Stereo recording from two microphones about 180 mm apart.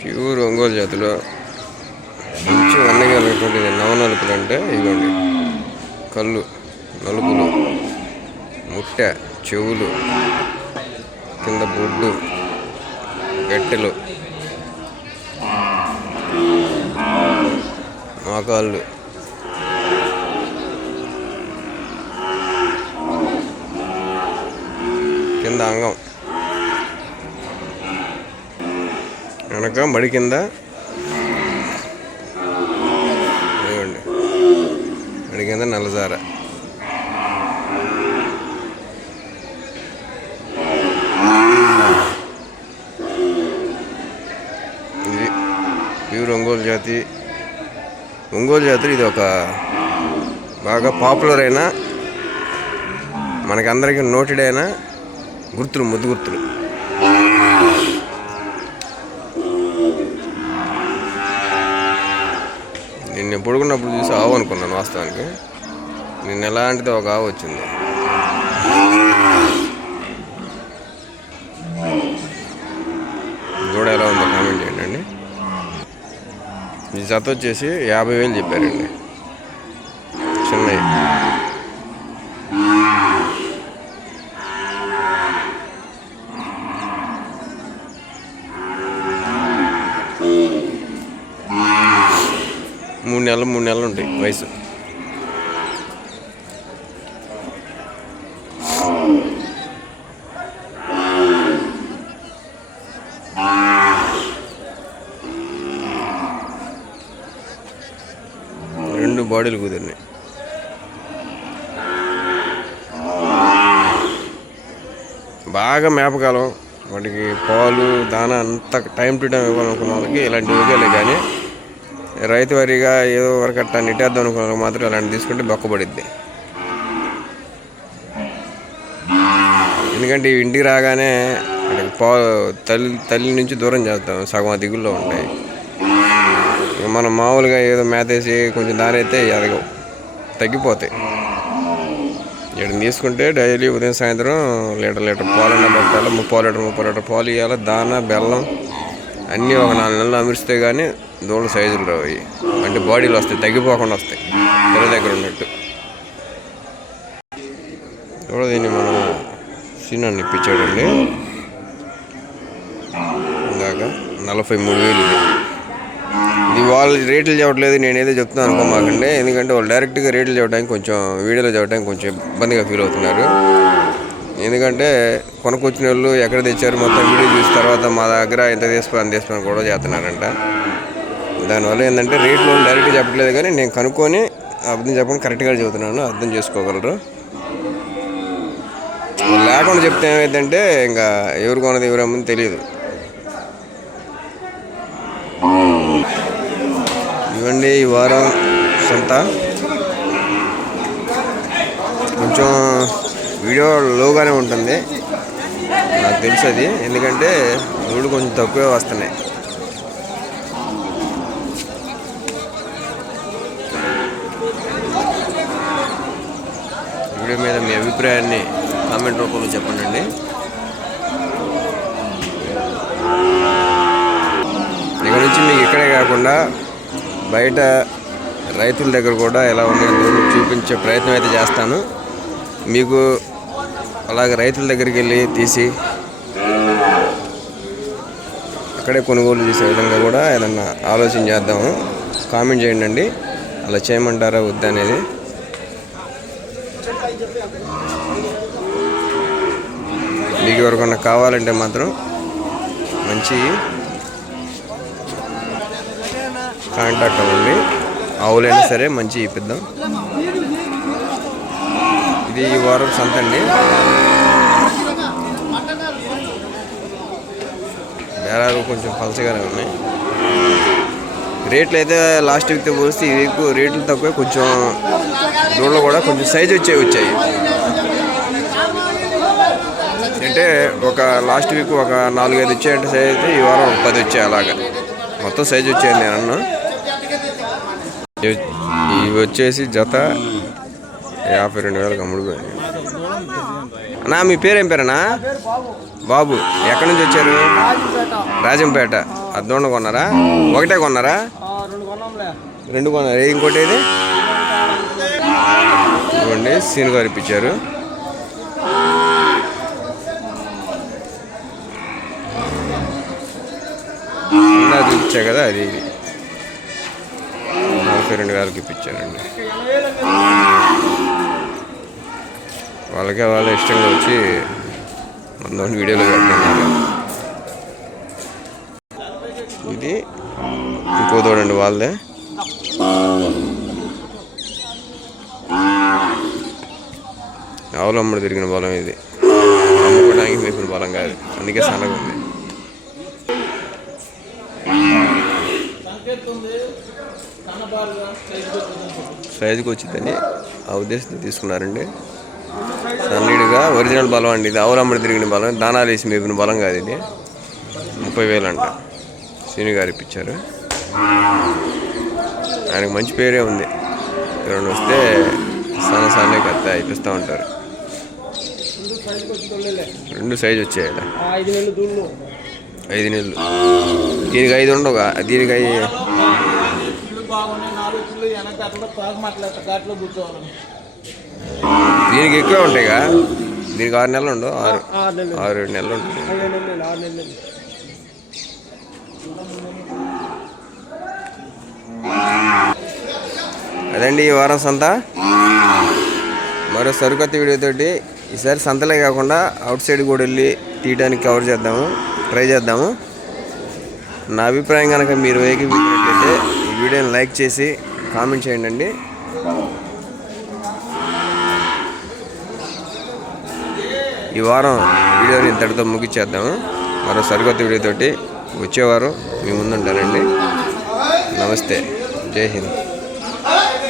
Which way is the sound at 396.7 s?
25° right (ahead or behind).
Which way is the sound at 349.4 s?
5° right (ahead or behind).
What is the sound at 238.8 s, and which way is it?
Speech, 10° left (ahead or behind).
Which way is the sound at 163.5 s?
Centre (ahead or behind).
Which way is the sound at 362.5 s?
10° right (ahead or behind).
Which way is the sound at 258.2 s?
Centre (ahead or behind).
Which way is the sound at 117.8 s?
5° right (ahead or behind).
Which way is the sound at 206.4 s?
Centre (ahead or behind).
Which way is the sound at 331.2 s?
5° right (ahead or behind).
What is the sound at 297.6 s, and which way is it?
Speech, 15° left (ahead or behind).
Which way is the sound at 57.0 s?
45° right (ahead or behind).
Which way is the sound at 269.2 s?
5° left (ahead or behind).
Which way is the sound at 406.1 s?
15° left (ahead or behind).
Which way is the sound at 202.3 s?
20° right (ahead or behind).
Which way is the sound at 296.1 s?
Centre (ahead or behind).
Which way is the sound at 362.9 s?
10° right (ahead or behind).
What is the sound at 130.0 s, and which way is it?
Speech, 10° right (ahead or behind).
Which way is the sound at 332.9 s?
15° left (ahead or behind).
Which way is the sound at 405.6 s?
20° left (ahead or behind).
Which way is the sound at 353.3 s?
5° right (ahead or behind).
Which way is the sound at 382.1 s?
5° right (ahead or behind).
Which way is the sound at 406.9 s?
15° right (ahead or behind).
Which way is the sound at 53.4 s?
10° right (ahead or behind).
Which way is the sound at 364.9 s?
5° right (ahead or behind).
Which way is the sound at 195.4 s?
10° left (ahead or behind).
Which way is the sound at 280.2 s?
10° right (ahead or behind).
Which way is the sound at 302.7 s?
35° right (ahead or behind).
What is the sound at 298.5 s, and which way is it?
Speech, 5° right (ahead or behind).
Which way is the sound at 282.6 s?
5° right (ahead or behind).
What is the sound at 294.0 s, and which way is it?
Speech, 5° right (ahead or behind).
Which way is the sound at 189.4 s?
Centre (ahead or behind).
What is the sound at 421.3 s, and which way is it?
A man's voice, centre (ahead or behind).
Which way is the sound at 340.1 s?
5° right (ahead or behind).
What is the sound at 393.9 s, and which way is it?
Speech, 15° right (ahead or behind).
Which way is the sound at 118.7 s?
5° right (ahead or behind).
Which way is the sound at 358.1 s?
5° right (ahead or behind).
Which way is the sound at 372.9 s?
Centre (ahead or behind).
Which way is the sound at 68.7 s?
40° right (ahead or behind).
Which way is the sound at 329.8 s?
5° right (ahead or behind).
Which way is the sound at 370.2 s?
5° right (ahead or behind).